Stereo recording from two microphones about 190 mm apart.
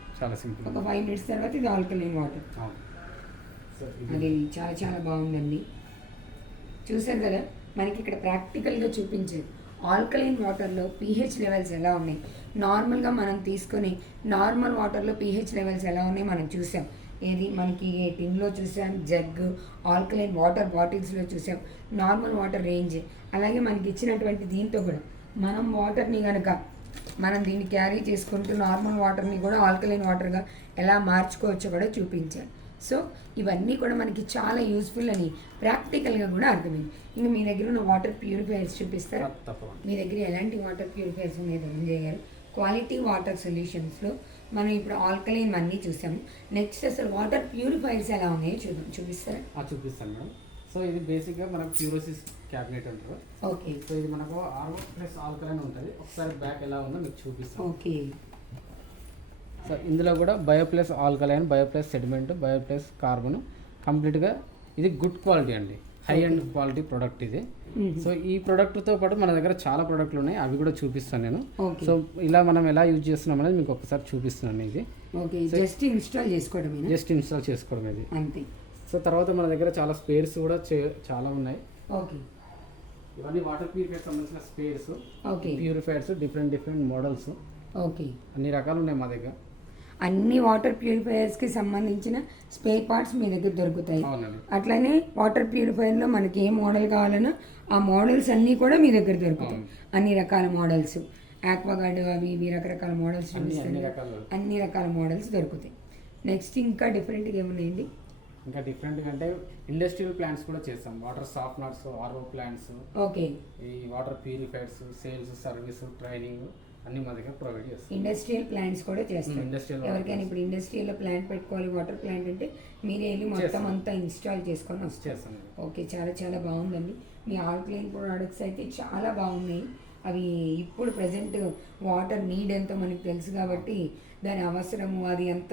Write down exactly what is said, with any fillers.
చాలా సింపుల్. ఒక five minutes తర్వాత ఇది ఆల్కలైన్ వాటర్. అది చాలా చాలా బాగుందండి. చూసారు కదా, మనకి ఇక్కడ ప్రాక్టికల్గా చూపించేది ఆల్కలైన్ వాటర్లో పీహెచ్ లెవెల్స్ ఎలా ఉన్నాయి. నార్మల్గా మనం తీసుకొని నార్మల్ వాటర్లో పీహెచ్ లెవెల్స్ ఎలా ఉన్నాయి మనం చూసాం. ఏది మనకి టిన్లో చూసాం, జగ్, ఆల్కలైన్ వాటర్ బాటిల్స్లో చూసాం, నార్మల్ వాటర్ రేంజ్. అలాగే మనకి ఇచ్చినటువంటి దీంతో కూడా మనం వాటర్ని కనుక మనం దీన్ని క్యారీ చేసుకుంటూ నార్మల్ వాటర్ని కూడా ఆల్కలైన్ వాటర్గా ఎలా మార్చుకోవచ్చో కూడా చూపించారు. సో ఇవన్నీ కూడా మనకి చాలా యూస్ఫుల్ అని ప్రాక్టికల్గా కూడా అర్థమైంది. ఇంకా మీ దగ్గర ఉన్న వాటర్ ప్యూరిఫైయర్స్ చూపిస్తారు. మీ దగ్గర ఎలాంటి వాటర్ ప్యూరిఫైయర్స్ అనేది ధనంజయ్ గారు? క్వాలిటీ వాటర్ సొల్యూషన్స్లో మనం ఇప్పుడు ఆల్కలైన్ అన్నీ చూసాము. నెక్స్ట్ అసలు వాటర్ ప్యూరిఫైయర్స్ ఎలా ఉన్నాయో చూద్దాం. చూపిస్తారా? చూపిస్తాను మేడం. సో ఇది బేసిక్గా మనకు ప్యూరోసిస్ క్యాబినెట్ అంటారు. ఓకే. సో ఇది మనకు ఆర్ఓ ప్లస్ ఆల్కలైన్ ఉంటుంది. ఒకసారి బ్యాక్ ఎలా ఉందో మీకు చూపిస్తాం. ఓకే. సో ఇందులో కూడా bio plus alkaline, bio plus sediment, bio plus carbon, కంప్లీట్గా ఇది గుడ్ క్వాలిటీ అండి, హై అండ్ క్వాలిటీ ప్రోడక్ట్ ఇది. సో ఈ ప్రోడక్ట్తో పాటు మన దగ్గర చాలా ప్రోడక్ట్లు ఉన్నాయి, అవి కూడా చూపిస్తాను నేను. సో ఇలా మనం ఎలా యూజ్ చేస్తున్నాం అనేది మీకు ఒకసారి చూపిస్తున్నాను. ఇది జస్ట్ ఇన్స్టాల్ చేసుకోవడం జస్ట్ ఇన్స్టాల్ చేసుకోవడం ఇది అంతే. సో తర్వాత మన దగ్గర చాలా స్పేర్స్ కూడా చాలా ఉన్నాయి. ఓకే. ఇవన్నీ వాటర్ ప్యూరిఫైయర్ సంబంధించిన spares, purifiers, different different models. Okay. అన్ని రకాలు ఉన్నాయి మా దగ్గర. అన్ని వాటర్ ప్యూరిఫైయర్స్కి సంబంధించిన స్పేర్ పార్ట్స్ మీ దగ్గర దొరుకుతాయి. అట్లనే వాటర్ ప్యూరిఫైయర్లో మనకి ఏ మోడల్ కావాలన్నా ఆ మోడల్స్ అన్నీ కూడా మీ దగ్గర దొరుకుతాయి. అన్ని రకాల మోడల్స్, ఆక్వాగార్డ్ అవి ఇవి రకరకాల మోడల్స్ అన్ని రకాల మోడల్స్ దొరుకుతాయి. నెక్స్ట్ ఇంకా డిఫరెంట్గా ఏమున్నాయండి? ఇంకా డిఫరెంట్గా అంటే ఇండస్ట్రియల్ ప్లాంట్స్ కూడా చేస్తాం. Water softeners, RO plants, okay, ఈ water purifiers, sales, service, training అన్ని మా దగ్గర ప్రొవైడ్ చేస్తాం. ఇండస్ట్రియల్ ప్లాంట్స్ కూడా చేస్తాం. ఎవరికైనా ఇప్పుడు ఇండస్ట్రియల్లో ప్లాంట్ పెట్టుకోవాలి, వాటర్ ప్లాంట్ అంటే మీరే వెళ్ళి మొత్తం అంతా ఇన్స్టాల్ చేసుకొని వస్తాం. ఓకే, చాలా చాలా బాగుందండి. మీ ఆల్కలైన్ ప్రొడక్ట్స్ అయితే చాలా బాగున్నాయి. అవి ఇప్పుడు ప్రజెంట్ వాటర్ నీడ్ ఎంతో మనకు తెలుసు కాబట్టి దాని అవసరము అది ఎంత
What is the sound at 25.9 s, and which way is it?
A woman's voice, 60° right (ahead or behind).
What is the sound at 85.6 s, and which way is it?
Speech, 65° right (ahead or behind).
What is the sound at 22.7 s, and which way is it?
A woman's voice, 65° right (ahead or behind).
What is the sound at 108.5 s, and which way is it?
A woman's voice, 40° right (ahead or behind).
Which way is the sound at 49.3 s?
60° right (ahead or behind).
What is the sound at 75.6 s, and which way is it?
Speech, 20° right (ahead or behind).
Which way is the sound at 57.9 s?
35° right (ahead or behind).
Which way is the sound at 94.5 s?
15° right (ahead or behind).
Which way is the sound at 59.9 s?
65° right (ahead or behind).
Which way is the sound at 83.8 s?
60° right (ahead or behind).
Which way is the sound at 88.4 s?
65° right (ahead or behind).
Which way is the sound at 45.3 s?
60° right (ahead or behind).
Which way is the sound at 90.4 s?
10° right (ahead or behind).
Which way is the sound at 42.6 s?
60° right (ahead or behind).